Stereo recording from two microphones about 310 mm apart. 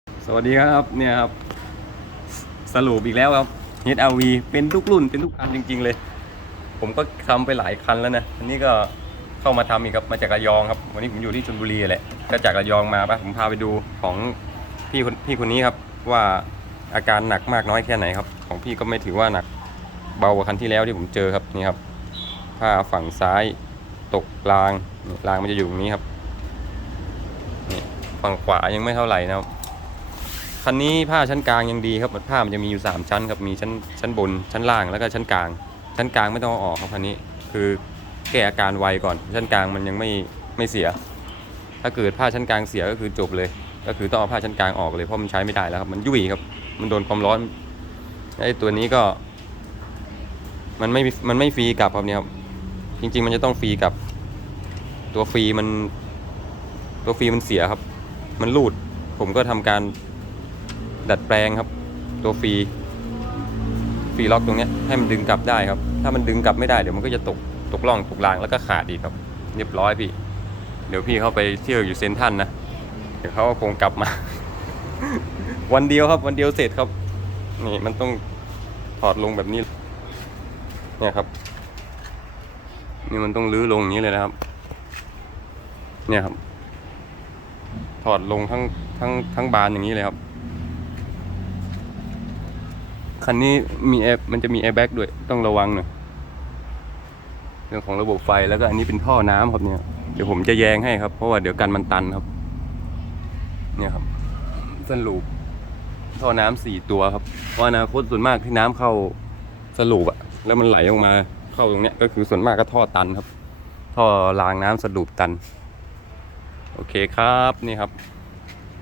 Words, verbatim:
สวัสดีครับเนี่ยครับสรุปอีกแล้วครับ เอช อาร์ วี เป็นทุกรุ่นเป็นทุกอันจริงๆเลยผมก็ทำไปหลายคันแล้วนะอันนี้ก็เข้ามาทำอีกครับมาจากระยองครับวันนี้ผมอยู่ที่ชลบุรีแหละก็จากระยองมาปะผมพาไปดูของพี่คนพี่คนนี้ครับว่าอาการหนักมากน้อยแค่ไหนครับของพี่ก็ไม่ถือว่าหนักเบากว่าคันที่แล้วที่ผมเจอครับนี่ครับผ้าฝั่งซ้ายตกรางรางมันจะอยู่ตรงนี้ครับนี่ฝั่งขวายังไม่เท่าไหร่นะครับคันนี้ผ้าชั้นกลางยังดีครับผ้ามันจะมีอยู่สามชั้นครับมีชั้นชั้นบนชั้นล่างแล้วก็ชั้นกลางชั้นกลางไม่ต้องเอาออกครับคันนี้คือแก้อาการไวก่อนชั้นกลางมันยังไม่ไม่เสียถ้าเกิดผ้าชั้นกลางเสียก็คือจบเลยก็คือต้องเอาผ้าชั้นกลางออกเลยเพราะมันใช้ไม่ได้แล้วครับมันยุ่ยครับมันโดนความร้อนไอ้ตัวนี้ก็มันไม่มันไม่ฟรีกลับครับเนี่ยครับจริงๆมันจะต้องฟรีกับตัวฟรีมันตัวฟรีมันเสียครับมันรูดผมก็ทำการดัดแปลงครับตัวฟรีฟรีล็อกตรงนี้ให้มันดึงกลับได้ครับถ้ามันดึงกลับไม่ได้เดี๋ยวมันก็จะตกตกล่องตกรางแล้วก็ขาดอีกครับเรียบร้อยพี่เดี๋ยวพี่เข้าไปเที่ยวอยู่เซ็นทรัลนะเดี๋ยวเขาคงกลับมา วันเดียวครับวันเดียวเสร็จครับนี่มันต้องถอดลงแบบนี้เนี่ยครับนี่มันต้องลื้อลงอย่างนี้เลยนะครับเนี่ยครับถอดลงทั้งทั้งทั้งบานอย่างนี้เลยครับคันนี้มีแอร์มันจะมีแอร์แบ็กด้วยต้องระวังหน่อยเรื่องของระบบไฟแล้วก็อันนี้เป็นท่อน้ำครับเนี่ยเดี๋ยวผมจะแยงให้ครับเพราะว่าเดี๋ยวกันมันตันครับเนี่ยครับสลูปท่อน้ำสี่ตัวครับเพราะอนาคตส่วนมากที่น้ำเข้าสลูปอะแล้วมันไหลออกมาเข้าตรงเนี้ยก็คือส่วนมากก็ท่อตันครับท่อรางน้ำสลูปตันโอเคครับนี่ครับ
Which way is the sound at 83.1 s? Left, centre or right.
Centre.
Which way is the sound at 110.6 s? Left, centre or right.
Right.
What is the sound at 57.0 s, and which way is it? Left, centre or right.
A man's voice, centre.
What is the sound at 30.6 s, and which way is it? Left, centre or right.
Speech, centre.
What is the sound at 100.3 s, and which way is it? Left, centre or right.
Speech, centre.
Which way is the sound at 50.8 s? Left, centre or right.
Centre.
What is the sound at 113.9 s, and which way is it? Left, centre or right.
Speech, centre.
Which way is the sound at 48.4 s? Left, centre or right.
Centre.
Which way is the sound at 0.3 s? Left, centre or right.
Left.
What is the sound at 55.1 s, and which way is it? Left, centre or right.
Speech, centre.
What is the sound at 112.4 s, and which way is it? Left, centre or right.
Speech, centre.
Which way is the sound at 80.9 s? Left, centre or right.
Centre.